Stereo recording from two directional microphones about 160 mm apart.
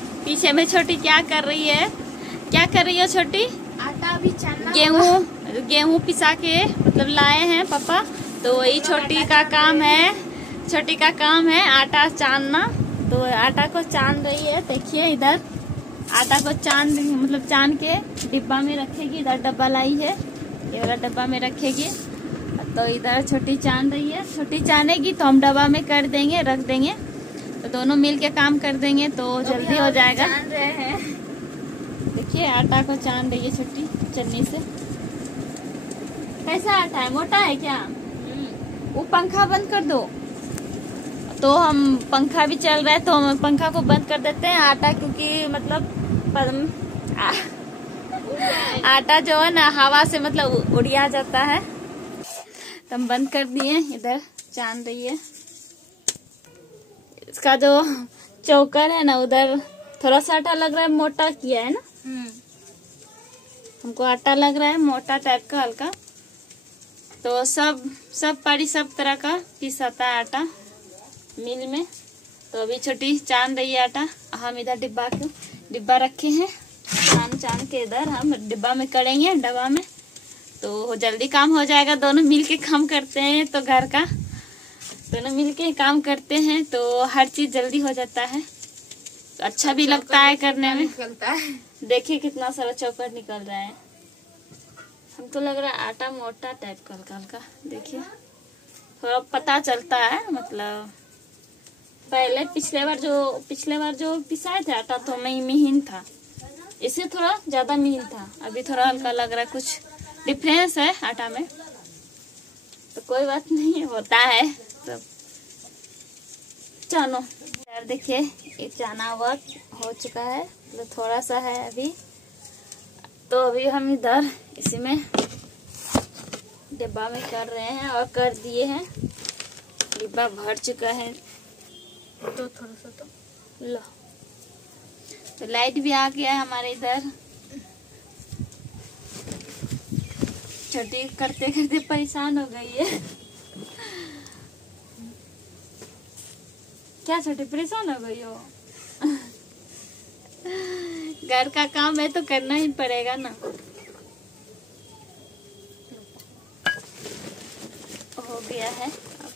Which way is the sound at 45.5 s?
15° left (ahead or behind).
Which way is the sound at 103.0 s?
Centre (ahead or behind).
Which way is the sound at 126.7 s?
20° left (ahead or behind).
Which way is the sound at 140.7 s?
15° left (ahead or behind).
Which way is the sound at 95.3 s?
Centre (ahead or behind).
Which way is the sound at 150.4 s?
5° left (ahead or behind).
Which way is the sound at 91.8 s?
Centre (ahead or behind).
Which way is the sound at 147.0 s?
5° left (ahead or behind).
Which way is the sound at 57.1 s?
15° left (ahead or behind).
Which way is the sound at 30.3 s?
15° right (ahead or behind).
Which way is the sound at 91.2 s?
20° right (ahead or behind).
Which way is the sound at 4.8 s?
5° left (ahead or behind).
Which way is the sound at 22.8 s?
15° left (ahead or behind).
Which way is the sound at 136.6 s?
15° left (ahead or behind).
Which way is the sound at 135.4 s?
10° left (ahead or behind).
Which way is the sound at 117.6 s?
15° left (ahead or behind).